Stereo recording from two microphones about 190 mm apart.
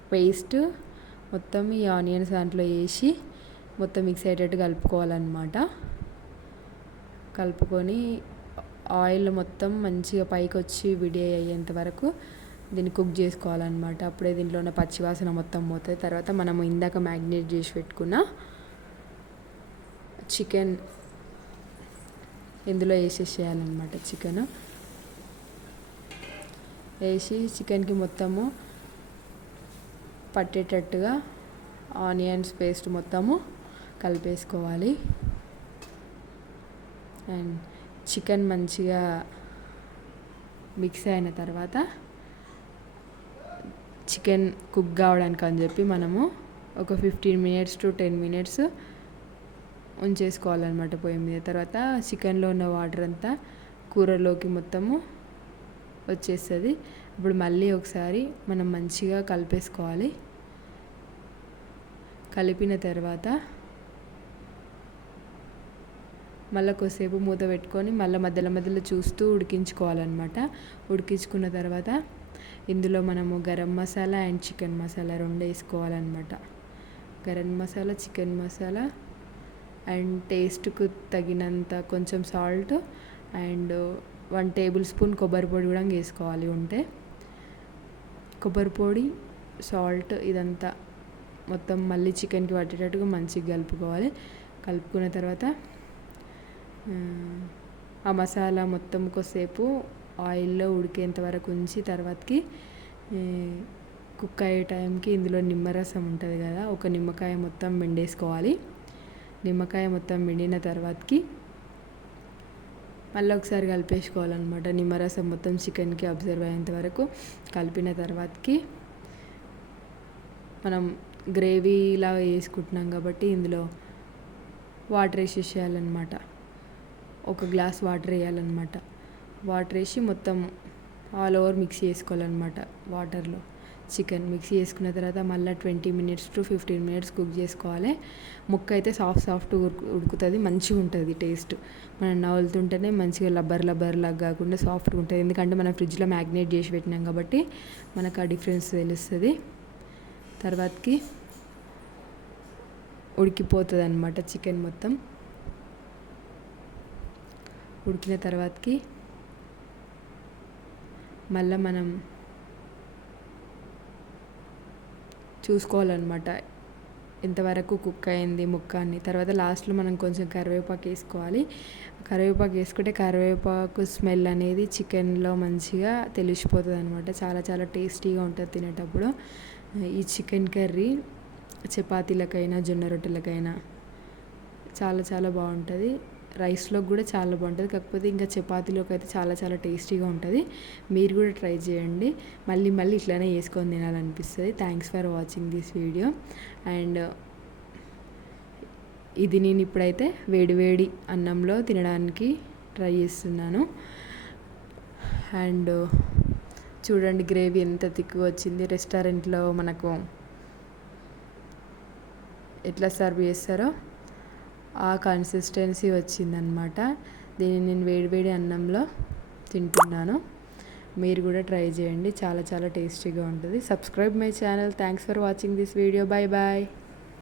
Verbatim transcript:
Paste మొత్తం ఈ onions దాంట్లో వేసి మొత్తం మిక్స్ అయ్యేటట్టు కలుపుకోవాలన్నమాట. కలుపుకొని ఆయిల్ మొత్తం మంచిగా పైకి వచ్చి విడి అయ్యేంత వరకు దీన్ని కుక్ చేసుకోవాలన్నమాట. అప్పుడే దీంట్లో ఉన్న పచ్చివాసన మొత్తం పోతుంది. తర్వాత మనము ఇందాక మ్యాగ్నేట్ చేసి పెట్టుకున్న చికెన్ ఇందులో వేసేసేయాలన్నమాట. చికెన్ వేసి చికెన్కి మొత్తము పట్టేటట్టుగా ఆనియన్స్ పేస్ట్ మొత్తము కలిపేసుకోవాలి. అండ్ చికెన్ మంచిగా మిక్స్ అయిన తర్వాత చికెన్ కుక్ కావడానికి అని చెప్పి మనము ఒక fifteen minutes to ten minutes ఉంచేసుకోవాలన్నమాట పొయ్యి మీద. తర్వాత చికెన్లో ఉన్న వాటర్ అంతా కూరలోకి మొత్తము వచ్చేస్తుంది. ఇప్పుడు మళ్ళీ ఒకసారి మనం మంచిగా కలిపేసుకోవాలి. కలిపిన తర్వాత మళ్ళీ కొద్దిసేపు మూత పెట్టుకొని మళ్ళీ మధ్యలో మధ్యలో చూస్తూ ఉడికించుకోవాలన్నమాట. ఉడికించుకున్న తర్వాత ఇందులో మనము గరం మసాలా అండ్ చికెన్ మసాలా రెండు వేసుకోవాలన్నమాట. గరం మసాలా, చికెన్ మసాలా అండ్ టేస్ట్కు తగినంత కొంచెం salt and one table spoon కొబ్బరి పొడి కూడా వేసుకోవాలి ఉంటే. కొబ్బరి పొడి, సాల్ట్ ఇదంతా మొత్తం మళ్ళీ చికెన్కి పట్టేటట్టుగా మంచిగా కలుపుకోవాలి. కలుపుకున్న తర్వాత ఆ మసాలా మొత్తం కొద్దిసేపు ఆయిల్లో ఉడికేంత వరకు ఉంచి తర్వాతకి కుక్ అయ్యే టైంకి ఇందులో నిమ్మరసం ఉంటుంది కదా, ఒక నిమ్మకాయ మొత్తం పిండేసుకోవాలి. నిమ్మకాయ మొత్తం పిండిన తర్వాతకి మళ్ళీ ఒకసారి కలిపేసుకోవాలన్నమాట. నిమ్మరసం మొత్తం చికెన్కి అబ్జర్వ్ అయ్యేంత వరకు కలిపిన తర్వాతకి మనం గ్రేవీలా వేసుకుంటున్నాం కాబట్టి ఇందులో వాటర్ వేసేసేయాలన్నమాట. ఒక గ్లాస్ వాటర్ వేయాలన్నమాట. వాటర్ వేసి మొత్తం ఆల్ ఓవర్ మిక్స్ చేసుకోవాలన్నమాట. వాటర్లో చికెన్ మిక్స్ చేసుకున్న తర్వాత మళ్ళీ twenty minutes to fifteen minutes cook చేసుకోవాలి. ముక్క అయితే సాఫ్ట్ సాఫ్ట్ ఉడుకుతుంది, మంచిగా ఉంటుంది టేస్ట్. మనం నవ్వులుతుంటేనే మంచిగా లబ్బర్ లబ్బర్ లాగా కాకుండా సాఫ్ట్గా ఉంటుంది. ఎందుకంటే మనం ఫ్రిడ్జ్లో మ్యాగ్నేట్ చేసి పెట్టినాం కాబట్టి మనకు ఆ డిఫరెన్స్ తెలుస్తుంది. తర్వాతకి ఉడికిపోతుంది అన్నమాట చికెన్ మొత్తం. ఉడికిన తర్వాతకి మళ్ళీ మనం చూసుకోవాలన్నమాట ఎంతవరకు కుక్ అయింది ముక్క అని. తర్వాత లాస్ట్లో మనం కొంచెం కరివేపాకు వేసుకోవాలి. కరివేపాకు వేసుకుంటే కరివేపాకు స్మెల్ అనేది చికెన్లో మంచిగా తెలిసిపోతుంది అనమాట. చాలా చాలా టేస్టీగా ఉంటుంది తినేటప్పుడు. ఈ చికెన్ కర్రీ చపాతీలకైనా జొన్న రొట్టెలకైనా చాలా చాలా బాగుంటుంది. రైస్లో కూడా చాలా బాగుంటుంది. కాకపోతే ఇంకా చపాతీలోకి అయితే చాలా చాలా టేస్టీగా ఉంటుంది. మీరు కూడా ట్రై చేయండి. మళ్ళీ మళ్ళీ ఇట్లానే వేసుకొని తినాలనిపిస్తుంది. Thanks for watching this video. And ఇది నేను ఇప్పుడైతే వేడి వేడి అన్నంలో తినడానికి ట్రై చేస్తున్నాను. అండ్ చూడండి గ్రేవీ ఎంత థిక్గా వచ్చింది. రెస్టారెంట్లో మనకు ఎట్లా సర్వ్ చేస్తారో ఆ కన్సిస్టెన్సీ వచ్చిందనమాట. దీన్ని నేను వేడివేడి అన్నంలో తింటున్నాను. మీరు కూడా ట్రై చేయండి, చాలా చాలా టేస్టీగా ఉంటుంది. Subscribe my channel. Thanks for watching this video. Bye bye.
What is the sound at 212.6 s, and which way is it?
Speech, 55° right (ahead or behind).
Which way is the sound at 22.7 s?
50° right (ahead or behind).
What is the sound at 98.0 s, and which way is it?
Speech, 60° right (ahead or behind).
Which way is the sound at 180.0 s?
55° right (ahead or behind).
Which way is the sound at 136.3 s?
55° right (ahead or behind).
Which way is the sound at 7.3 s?
50° right (ahead or behind).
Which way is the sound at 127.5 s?
60° right (ahead or behind).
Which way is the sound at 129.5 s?
60° right (ahead or behind).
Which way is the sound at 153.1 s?
60° right (ahead or behind).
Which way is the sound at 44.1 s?
60° right (ahead or behind).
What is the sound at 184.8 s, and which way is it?
A woman's voice, 60° right (ahead or behind).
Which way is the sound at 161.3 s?
60° right (ahead or behind).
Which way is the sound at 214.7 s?
55° right (ahead or behind).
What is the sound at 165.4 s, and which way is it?
A woman's voice, 50° right (ahead or behind).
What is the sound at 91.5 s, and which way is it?
Speech, 60° right (ahead or behind).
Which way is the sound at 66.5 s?
60° right (ahead or behind).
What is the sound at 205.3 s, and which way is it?
Speech, 60° right (ahead or behind).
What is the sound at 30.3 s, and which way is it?
Speech, 45° right (ahead or behind).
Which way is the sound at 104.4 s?
55° right (ahead or behind).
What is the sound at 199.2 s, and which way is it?
A woman's voice, 60° right (ahead or behind).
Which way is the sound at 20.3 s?
50° right (ahead or behind).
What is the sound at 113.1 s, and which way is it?
Speech, 60° right (ahead or behind).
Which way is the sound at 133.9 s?
60° right (ahead or behind).